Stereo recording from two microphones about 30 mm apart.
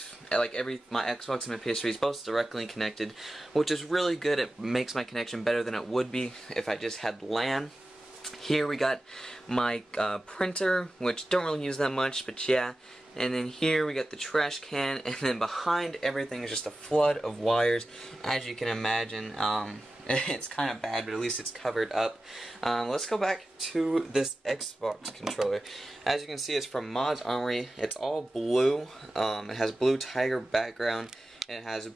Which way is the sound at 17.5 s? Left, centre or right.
Centre.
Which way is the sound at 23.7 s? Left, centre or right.
Centre.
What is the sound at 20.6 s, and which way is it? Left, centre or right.
Speech, centre.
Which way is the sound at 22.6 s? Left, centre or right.
Centre.